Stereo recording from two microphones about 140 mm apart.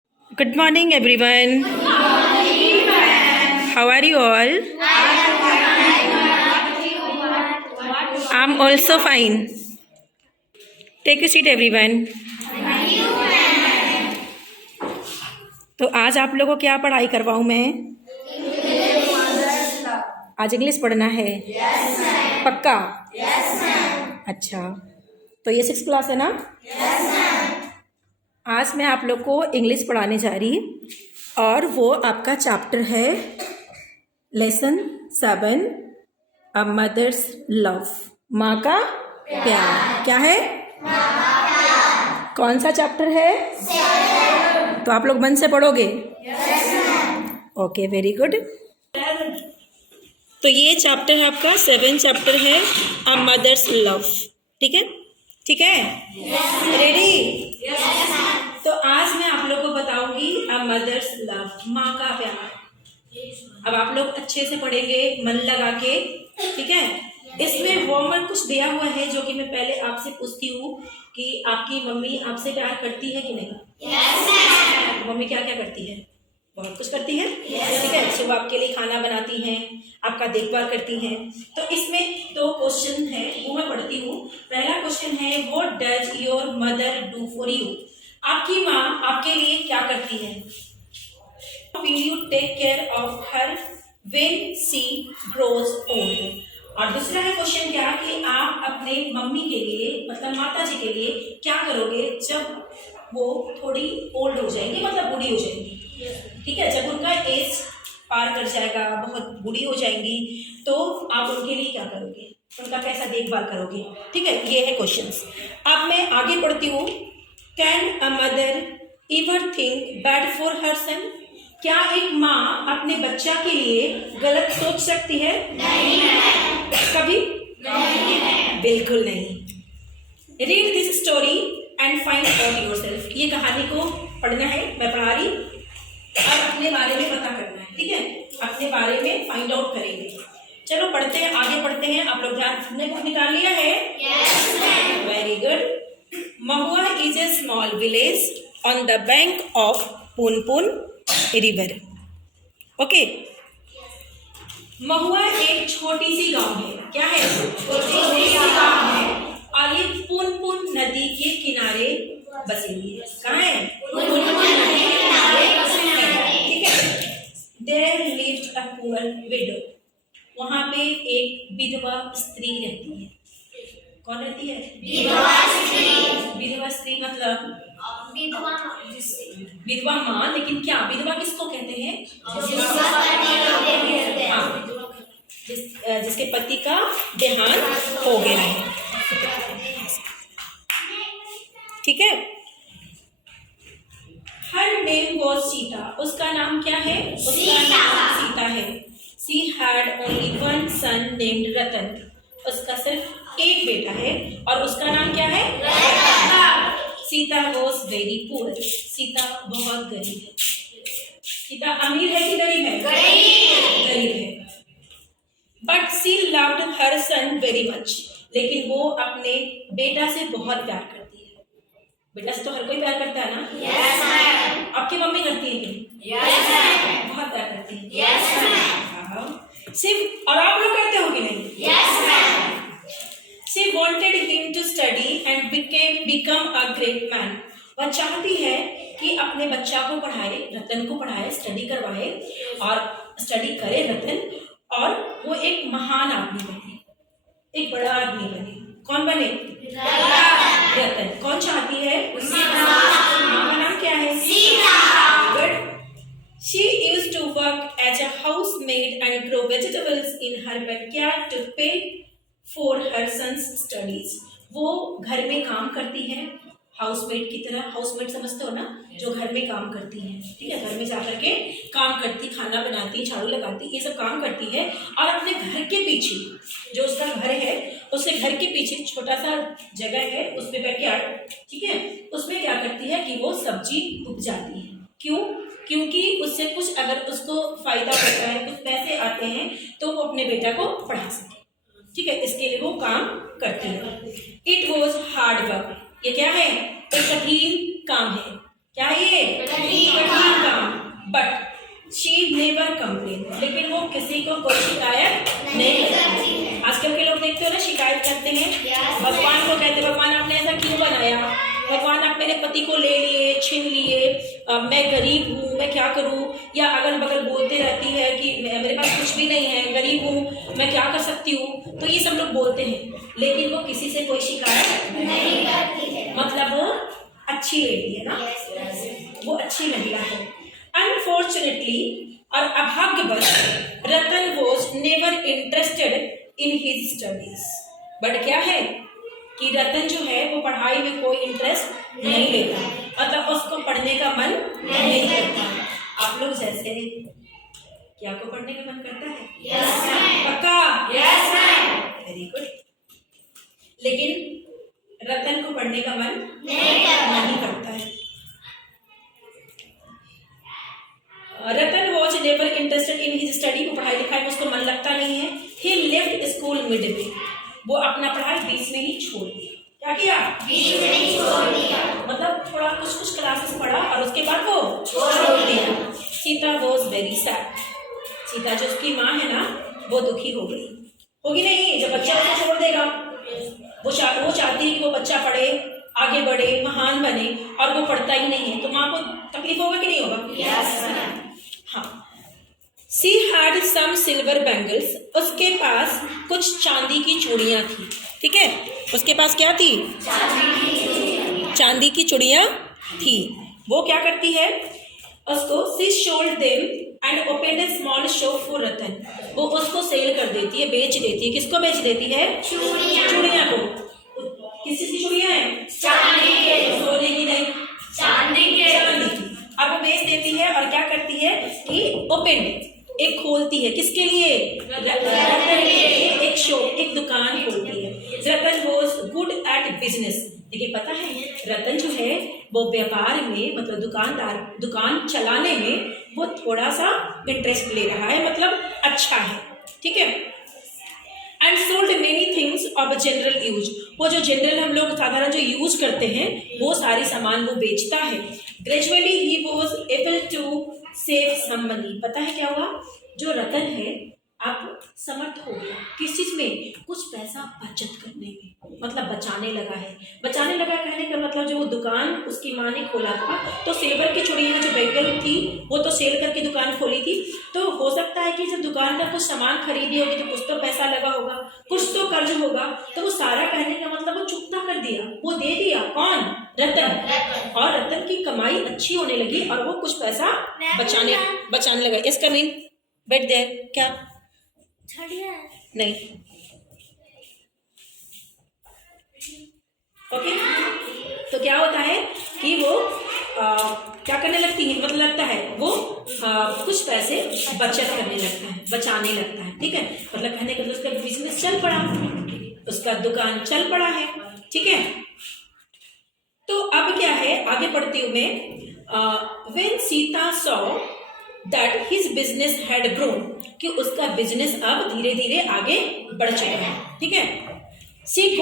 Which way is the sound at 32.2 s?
25° right (ahead or behind).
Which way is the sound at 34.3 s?
30° right (ahead or behind).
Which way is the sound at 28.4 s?
15° right (ahead or behind).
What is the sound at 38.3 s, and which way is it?
A woman's voice, 15° right (ahead or behind).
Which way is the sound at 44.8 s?
15° right (ahead or behind).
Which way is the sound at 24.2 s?
15° right (ahead or behind).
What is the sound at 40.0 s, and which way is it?
A woman's voice, 25° right (ahead or behind).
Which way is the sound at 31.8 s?
40° right (ahead or behind).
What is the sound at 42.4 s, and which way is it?
A woman's voice, 15° right (ahead or behind).